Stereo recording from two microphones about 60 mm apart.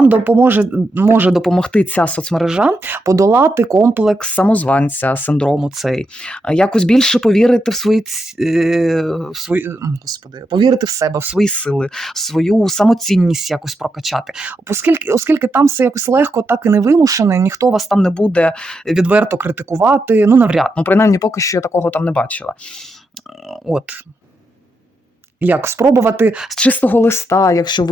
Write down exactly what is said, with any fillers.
допоможе, може допомогти ця соцмережа подолати комплекс самозванця, синдрому цей, якось більше повірити в свої, в свої господи, повірити в себе, в свої сили, в свою самоцінність якось прокачати. Оскільки, оскільки там все якось легко, так і не вимушене, ніхто вас там не буде відверто критикувати, ну навряд, ну принаймні поки що я такого там не бачила. От. Як спробувати з чистого листа, якщо ви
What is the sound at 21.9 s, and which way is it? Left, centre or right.
Speech, left.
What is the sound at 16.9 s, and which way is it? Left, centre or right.
Speech, right.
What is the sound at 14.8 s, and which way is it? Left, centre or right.
Speech, right.